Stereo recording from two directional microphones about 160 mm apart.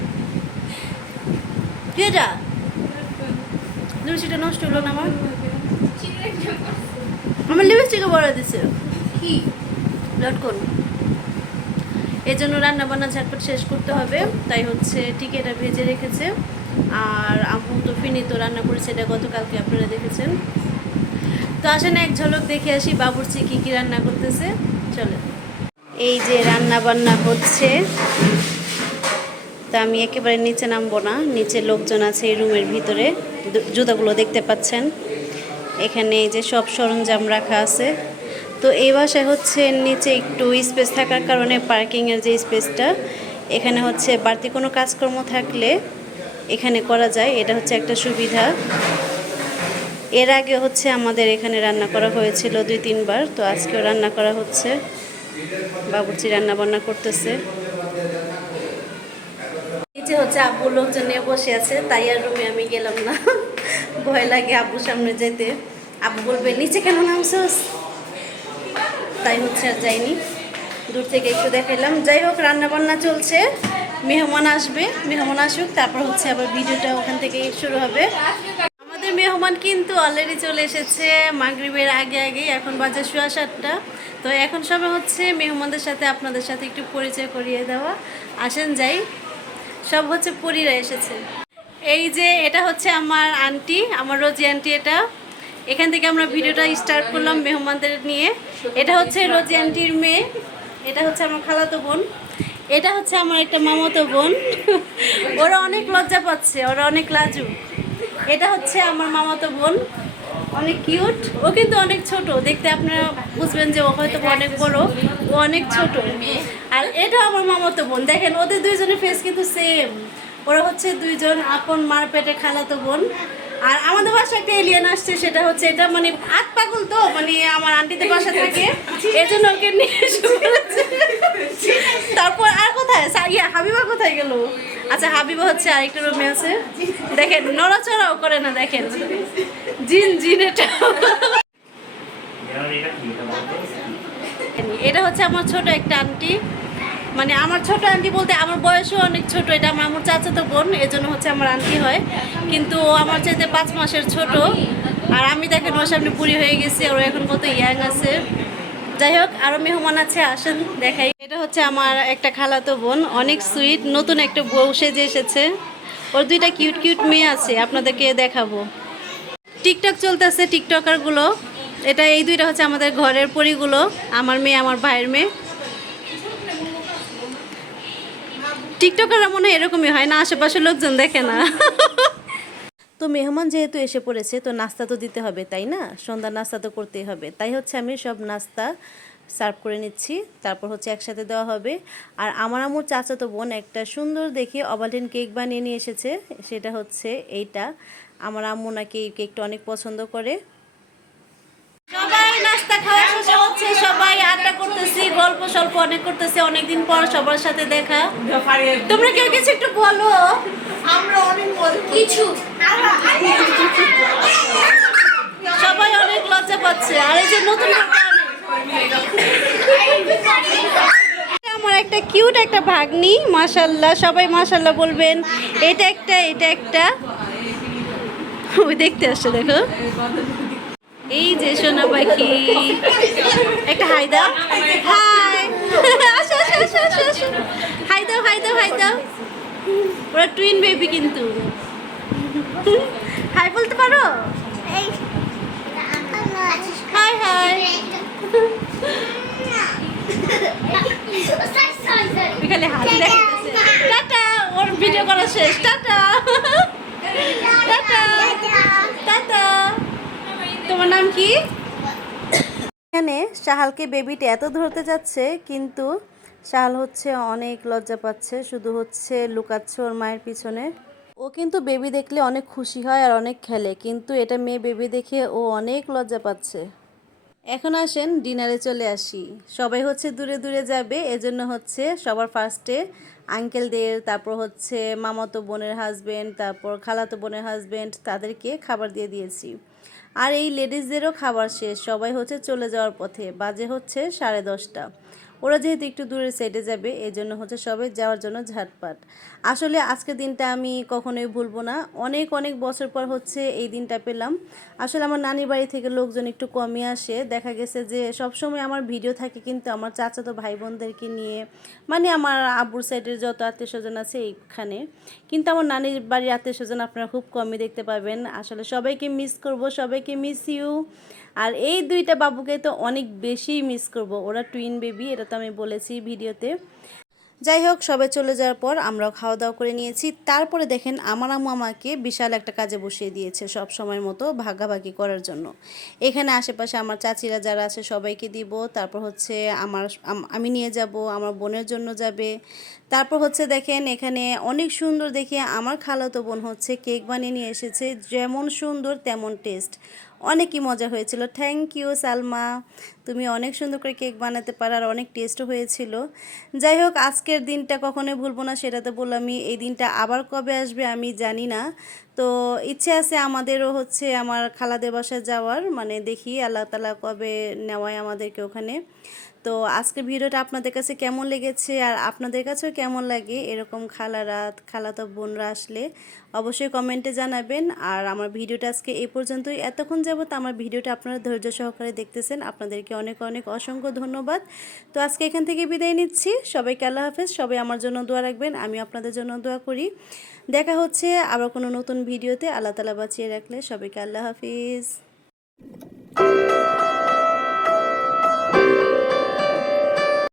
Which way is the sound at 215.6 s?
Centre (ahead or behind).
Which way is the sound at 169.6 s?
Centre (ahead or behind).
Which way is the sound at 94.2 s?
Centre (ahead or behind).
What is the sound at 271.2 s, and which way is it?
A woman's voice, 30° left (ahead or behind).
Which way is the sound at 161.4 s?
5° left (ahead or behind).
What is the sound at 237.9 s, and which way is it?
Chatter, centre (ahead or behind).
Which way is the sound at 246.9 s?
Centre (ahead or behind).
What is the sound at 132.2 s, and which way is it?
A woman's voice, centre (ahead or behind).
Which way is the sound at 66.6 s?
15° right (ahead or behind).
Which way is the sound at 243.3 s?
Centre (ahead or behind).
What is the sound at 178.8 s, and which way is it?
A woman's voice, centre (ahead or behind).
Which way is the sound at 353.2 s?
15° left (ahead or behind).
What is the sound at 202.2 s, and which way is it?
Speech, centre (ahead or behind).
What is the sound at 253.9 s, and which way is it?
A woman's voice, 5° left (ahead or behind).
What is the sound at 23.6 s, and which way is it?
A woman's voice, 5° right (ahead or behind).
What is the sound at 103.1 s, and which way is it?
A woman's voice, 40° right (ahead or behind).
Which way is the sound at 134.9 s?
Centre (ahead or behind).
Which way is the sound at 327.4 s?
20° left (ahead or behind).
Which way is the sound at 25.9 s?
5° right (ahead or behind).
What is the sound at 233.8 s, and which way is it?
Speech, centre (ahead or behind).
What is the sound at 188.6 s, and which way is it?
A woman's voice, 10° left (ahead or behind).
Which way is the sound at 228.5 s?
10° right (ahead or behind).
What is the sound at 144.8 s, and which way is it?
A woman's voice, 5° left (ahead or behind).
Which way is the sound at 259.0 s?
10° left (ahead or behind).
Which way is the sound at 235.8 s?
Centre (ahead or behind).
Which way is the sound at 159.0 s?
25° right (ahead or behind).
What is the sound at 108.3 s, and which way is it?
A woman's voice, 15° left (ahead or behind).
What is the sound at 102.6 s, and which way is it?
A woman's voice, 20° right (ahead or behind).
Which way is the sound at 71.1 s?
5° right (ahead or behind).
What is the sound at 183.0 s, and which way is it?
A woman's voice, 15° left (ahead or behind).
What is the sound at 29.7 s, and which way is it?
A woman's voice, 5° right (ahead or behind).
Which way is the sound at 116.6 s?
10° left (ahead or behind).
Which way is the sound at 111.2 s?
10° left (ahead or behind).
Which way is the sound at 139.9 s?
Centre (ahead or behind).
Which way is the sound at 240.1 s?
5° left (ahead or behind).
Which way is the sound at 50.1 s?
5° left (ahead or behind).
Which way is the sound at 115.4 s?
5° left (ahead or behind).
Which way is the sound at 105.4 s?
20° right (ahead or behind).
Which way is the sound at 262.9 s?
15° left (ahead or behind).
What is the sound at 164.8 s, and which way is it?
A woman's voice, 10° left (ahead or behind).